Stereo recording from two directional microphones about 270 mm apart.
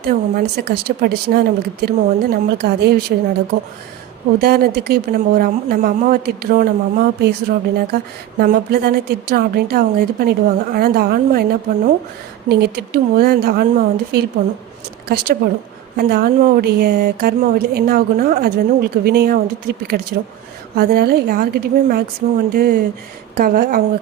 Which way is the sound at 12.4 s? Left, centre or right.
Right.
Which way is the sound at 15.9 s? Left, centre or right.
Right.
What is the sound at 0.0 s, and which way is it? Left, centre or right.
A woman's voice, right.